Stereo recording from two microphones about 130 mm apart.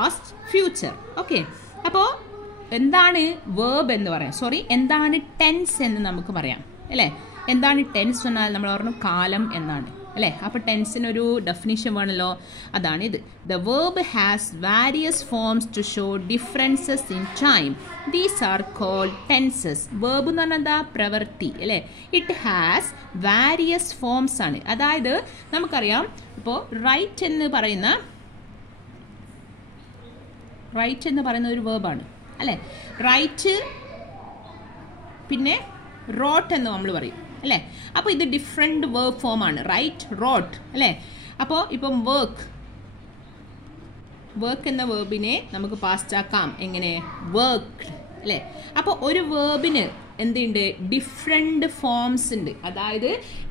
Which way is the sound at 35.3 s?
30° left (ahead or behind).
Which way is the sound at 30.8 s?
35° left (ahead or behind).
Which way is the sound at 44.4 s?
35° left (ahead or behind).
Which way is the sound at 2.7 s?
25° left (ahead or behind).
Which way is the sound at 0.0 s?
30° left (ahead or behind).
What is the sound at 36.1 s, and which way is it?
A woman's voice, 35° left (ahead or behind).